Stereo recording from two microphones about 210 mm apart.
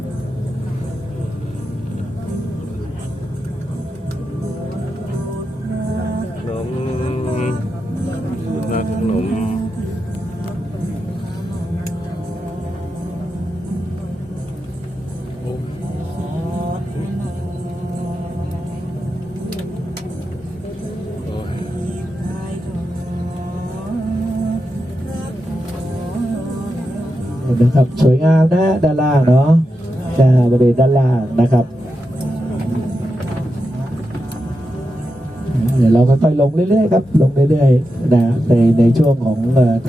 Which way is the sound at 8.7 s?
35° left (ahead or behind).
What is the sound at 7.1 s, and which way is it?
Music, 30° left (ahead or behind).